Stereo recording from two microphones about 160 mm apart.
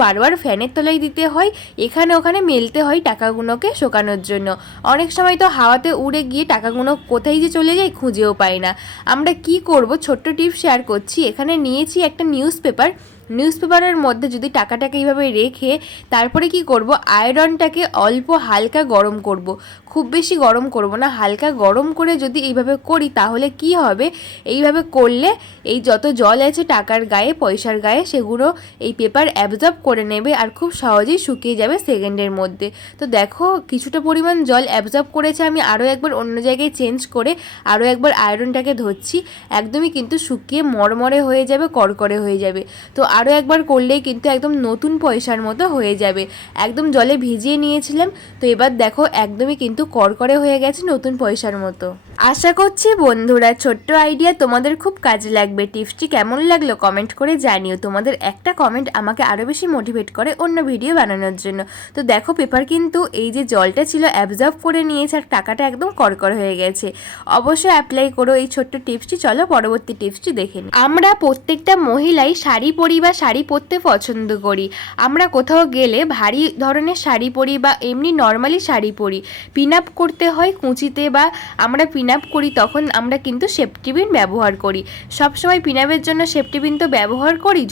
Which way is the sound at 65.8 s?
25° left (ahead or behind).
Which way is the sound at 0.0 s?
30° left (ahead or behind).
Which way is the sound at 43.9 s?
25° left (ahead or behind).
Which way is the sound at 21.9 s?
25° left (ahead or behind).